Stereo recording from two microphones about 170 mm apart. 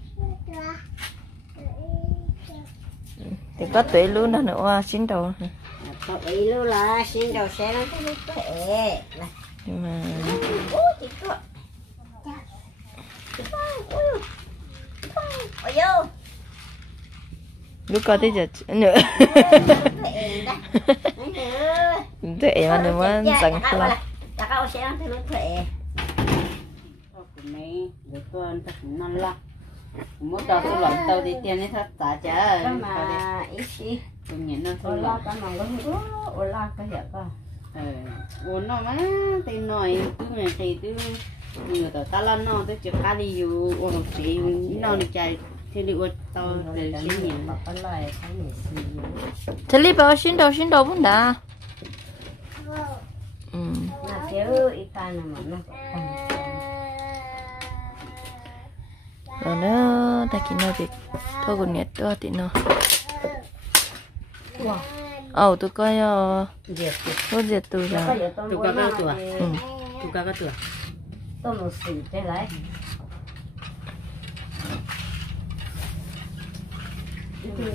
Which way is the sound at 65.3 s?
Centre (ahead or behind).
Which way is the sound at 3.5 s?
15° right (ahead or behind).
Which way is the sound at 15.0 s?
10° left (ahead or behind).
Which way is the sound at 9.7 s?
5° right (ahead or behind).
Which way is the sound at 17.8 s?
Centre (ahead or behind).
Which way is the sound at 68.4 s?
65° left (ahead or behind).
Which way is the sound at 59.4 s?
10° right (ahead or behind).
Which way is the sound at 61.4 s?
5° left (ahead or behind).